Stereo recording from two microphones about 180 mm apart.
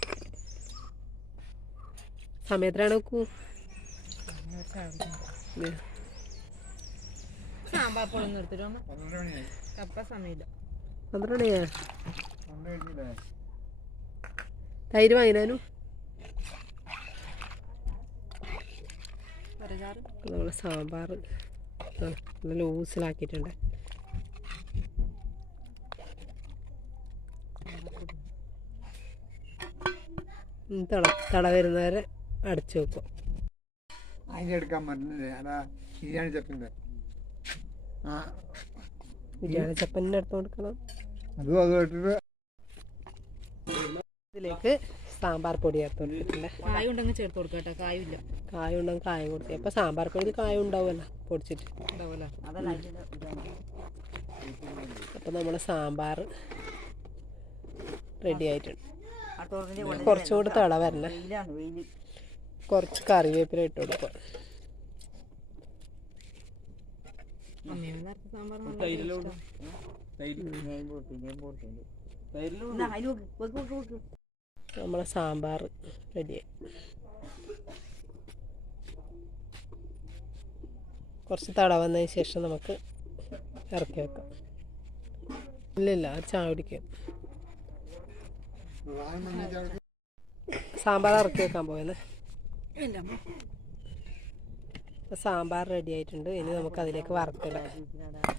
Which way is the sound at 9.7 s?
55° right (ahead or behind).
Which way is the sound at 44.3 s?
5° left (ahead or behind).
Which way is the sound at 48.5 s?
Centre (ahead or behind).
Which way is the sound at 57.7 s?
15° right (ahead or behind).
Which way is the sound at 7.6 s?
45° right (ahead or behind).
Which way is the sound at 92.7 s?
65° right (ahead or behind).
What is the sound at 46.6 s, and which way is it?
Speech, 40° right (ahead or behind).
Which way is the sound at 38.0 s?
10° right (ahead or behind).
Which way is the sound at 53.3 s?
20° right (ahead or behind).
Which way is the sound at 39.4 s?
10° right (ahead or behind).